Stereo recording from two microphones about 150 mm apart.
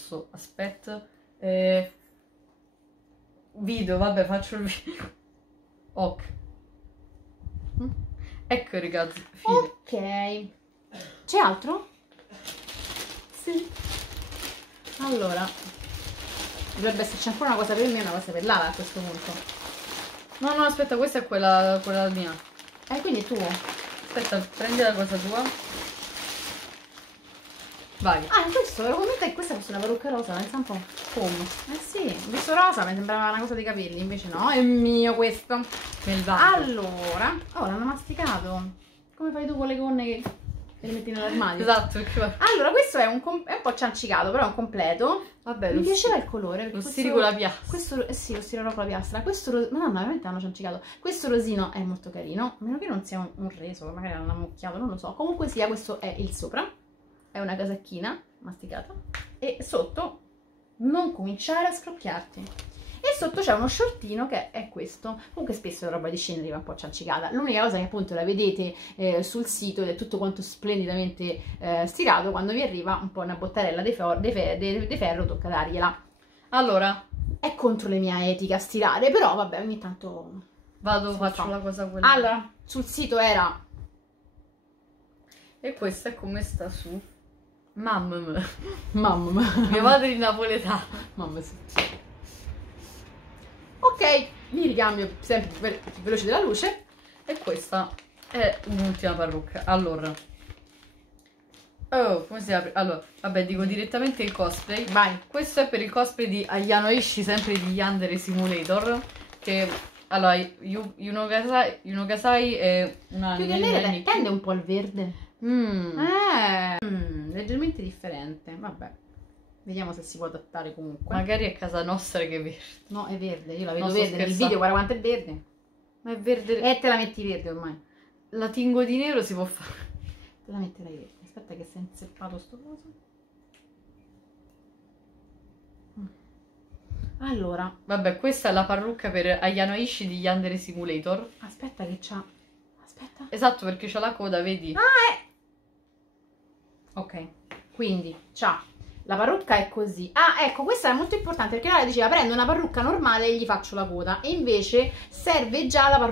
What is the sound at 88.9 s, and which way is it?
Speech, 20° left (ahead or behind).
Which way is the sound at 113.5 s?
25° left (ahead or behind).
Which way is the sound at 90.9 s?
20° left (ahead or behind).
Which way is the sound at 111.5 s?
5° right (ahead or behind).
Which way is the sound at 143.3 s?
10° right (ahead or behind).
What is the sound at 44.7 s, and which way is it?
Speech, 20° left (ahead or behind).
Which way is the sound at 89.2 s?
20° left (ahead or behind).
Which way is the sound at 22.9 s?
20° left (ahead or behind).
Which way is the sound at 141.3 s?
15° left (ahead or behind).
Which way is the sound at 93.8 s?
20° left (ahead or behind).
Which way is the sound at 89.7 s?
15° right (ahead or behind).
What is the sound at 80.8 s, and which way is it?
Speech, 15° right (ahead or behind).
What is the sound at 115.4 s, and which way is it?
Speech, 5° right (ahead or behind).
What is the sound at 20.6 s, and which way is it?
Speech, 10° right (ahead or behind).